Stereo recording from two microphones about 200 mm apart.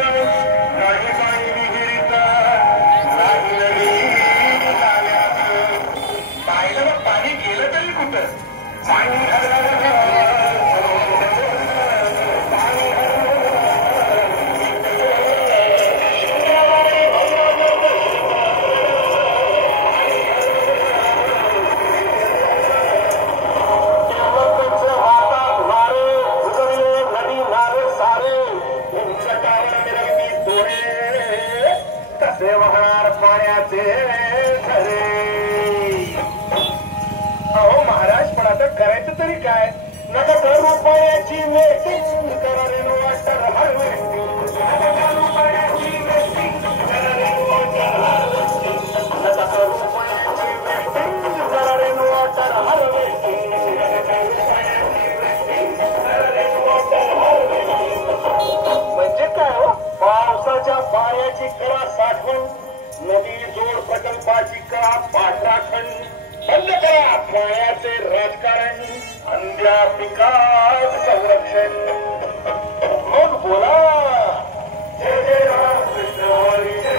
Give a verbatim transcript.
पाणी गेलं तरी कुठं वाहणार पाण्याचे खरे. अहो महाराज, पण आता करायचं तरी काय? नका दर रुपयाची वेटिंग करा रेणू वाटर हार्वेस्टिंग, नका रुपयाची वेटिंग करा रेणू वाटर हार्वेस्टिंग, नका रुपयाची वेटिंग करा रेणू वाटर हार्वेस्टिंग, नका रुपयाची वेटिंग करा रेणू वाटर हार्वेस्टिंग. म्हणजे काय हो? पावसाच्या पाण्याची करा साठवण, नदी जोड प्रकल्पाची करा पाठराखण, बंद करा पाण्याचे राजकारण, अंध्या पिकात संरक्षण. मग बोला जय जय राम कृष्ण हरी.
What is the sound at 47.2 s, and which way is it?
Music, 40° left (ahead or behind).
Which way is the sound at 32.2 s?
55° left (ahead or behind).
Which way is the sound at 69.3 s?
55° left (ahead or behind).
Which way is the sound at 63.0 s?
40° left (ahead or behind).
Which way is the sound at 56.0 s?
50° right (ahead or behind).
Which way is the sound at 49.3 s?
30° left (ahead or behind).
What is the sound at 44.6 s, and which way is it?
Music, 50° left (ahead or behind).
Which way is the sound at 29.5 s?
45° left (ahead or behind).